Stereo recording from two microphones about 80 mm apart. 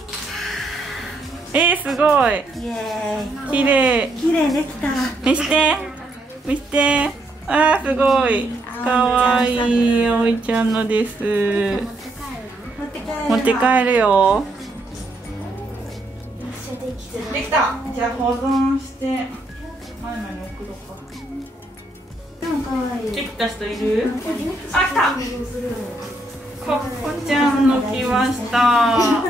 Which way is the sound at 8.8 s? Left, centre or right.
Centre.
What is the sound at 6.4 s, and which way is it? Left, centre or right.
Speech, centre.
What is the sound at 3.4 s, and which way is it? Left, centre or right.
Music, centre.